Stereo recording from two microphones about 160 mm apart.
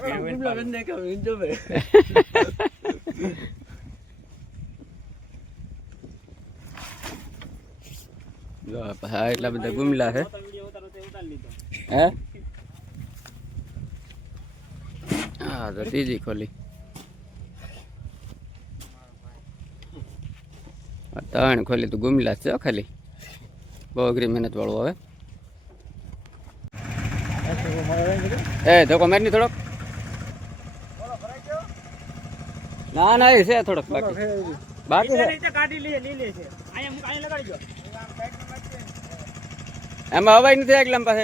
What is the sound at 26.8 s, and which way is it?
Vehicle, 5° right (ahead or behind).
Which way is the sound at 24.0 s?
Centre (ahead or behind).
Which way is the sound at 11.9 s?
30° right (ahead or behind).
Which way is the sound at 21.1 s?
5° right (ahead or behind).